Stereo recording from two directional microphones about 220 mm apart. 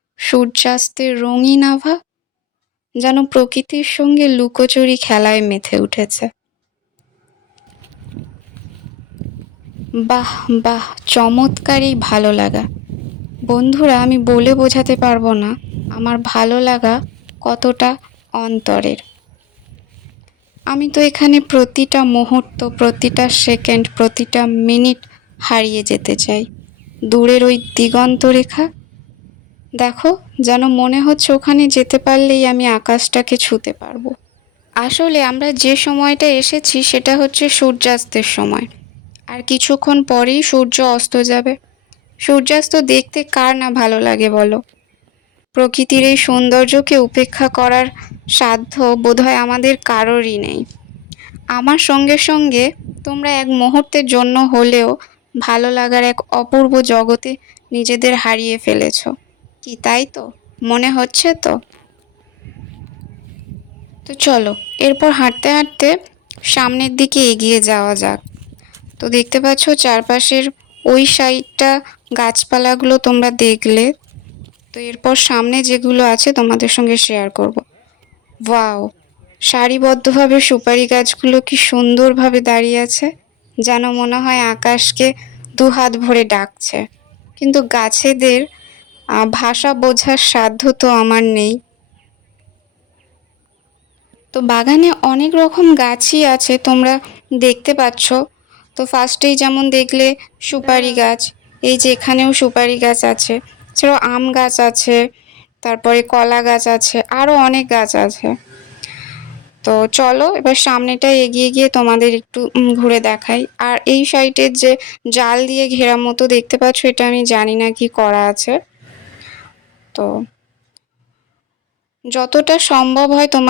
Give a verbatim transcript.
সূর্যাস্তের রঙিন আভা যেন প্রকৃতির সঙ্গে লুকোচুরি খেলায় মেতে উঠেছে। বাহ বাহ, চমৎকারই ভালো লাগা। বন্ধুরা, আমি বলে বোঝাতে পারবো না আমার ভালো লাগা কতটা অন্তরের। আমি তো এখানে প্রতিটা মুহূর্ত, প্রতিটা সেকেন্ড, প্রতিটা মিনিট হারিয়ে যেতে চাই। দূরের ওই দিগন্ত রেখা দেখো, যেন মনে হচ্ছে ওখানে যেতে পারলেই আমি আকাশটাকে ছুঁতে পারবো। আসলে আমরা যে সময়টা এসেছি সেটা হচ্ছে সূর্যাস্তের সময়, আর কিছুক্ষণ পরেই সূর্য অস্ত যাবে। সূর্যাস্ত দেখতে কার না ভালো লাগে বলো? প্রকৃতির এই সৌন্দর্যকে উপেক্ষা করার সাধ্য বোধহয় আমাদের কারোরই নেই। আমার সঙ্গে সঙ্গে তোমরা এক মুহূর্তের জন্য হলেও ভালো লাগার এক অপূর্ব জগতে নিজেদের হারিয়ে ফেলেছ কি, তাই তো মনে হচ্ছে? তো তো চলো এরপর হাঁটতে হাঁটতে সামনের দিকে এগিয়ে যাওয়া যাক। তো দেখতে পাচ্ছ চারপাশের ওই সাইডটা গাছপালাগুলো তোমরা দেখলে, তো এরপর সামনে যেগুলো আছে তোমাদের সঙ্গে শেয়ার করব। ওয়াও, সারিবদ্ধভাবে সুপারি গাছগুলো কি সুন্দরভাবে দাঁড়িয়ে আছে, যেন মনে হয় আকাশকে দু হাত ভরে ডাকছে। কিন্তু গাছেদের ভাষা বোঝার সাধ্য তো আমার নেই। তো বাগানে অনেক রকম গাছই আছে তোমরা দেখতে পাচ্ছ। তো ফার্স্টেই যেমন দেখলে সুপারি গাছ, এই যে এখানেও সুপারি গাছ আছে, এছাড়াও আম গাছ আছে, তারপরে কলা গাছ আছে, আরও অনেক গাছ আছে। তো চলো এবার সামনেটা এগিয়ে গিয়ে তোমাদের একটু ঘুরে দেখাই। আর এই সাইডের যে জাল দিয়ে ঘেরা মতো দেখতে পাচ্ছ, এটা আমি জানি না কি করা আছে। তো যতটা সম্ভব হয় তোমার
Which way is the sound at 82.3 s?
35° left (ahead or behind).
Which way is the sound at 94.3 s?
40° left (ahead or behind).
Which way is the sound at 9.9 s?
40° left (ahead or behind).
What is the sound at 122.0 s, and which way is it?
Speech, 35° left (ahead or behind).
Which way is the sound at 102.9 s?
35° left (ahead or behind).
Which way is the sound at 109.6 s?
35° left (ahead or behind).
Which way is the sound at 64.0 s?
40° left (ahead or behind).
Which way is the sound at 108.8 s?
35° left (ahead or behind).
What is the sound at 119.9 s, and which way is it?
Speech, 35° left (ahead or behind).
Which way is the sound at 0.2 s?
35° left (ahead or behind).